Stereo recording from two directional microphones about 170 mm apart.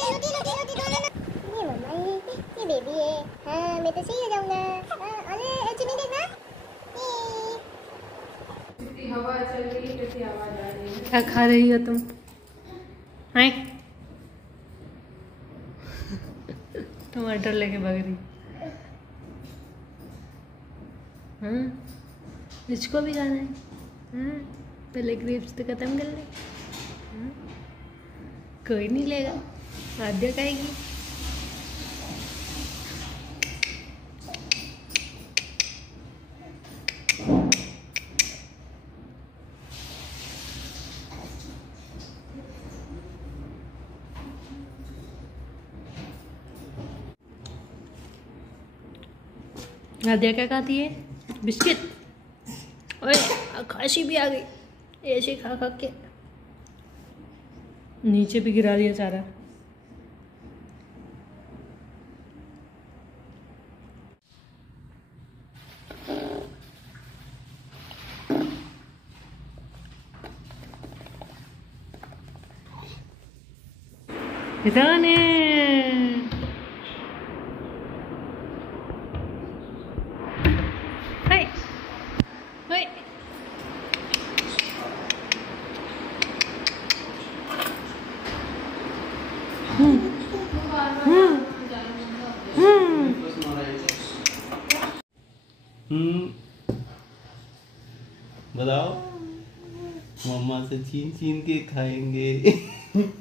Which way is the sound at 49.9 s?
5° left (ahead or behind).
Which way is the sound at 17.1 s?
5° right (ahead or behind).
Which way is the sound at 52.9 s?
Centre (ahead or behind).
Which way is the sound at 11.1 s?
15° right (ahead or behind).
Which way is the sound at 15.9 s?
15° right (ahead or behind).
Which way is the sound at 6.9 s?
20° right (ahead or behind).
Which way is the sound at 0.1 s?
Centre (ahead or behind).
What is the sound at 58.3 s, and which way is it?
A woman's voice, 10° left (ahead or behind).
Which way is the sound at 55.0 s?
10° left (ahead or behind).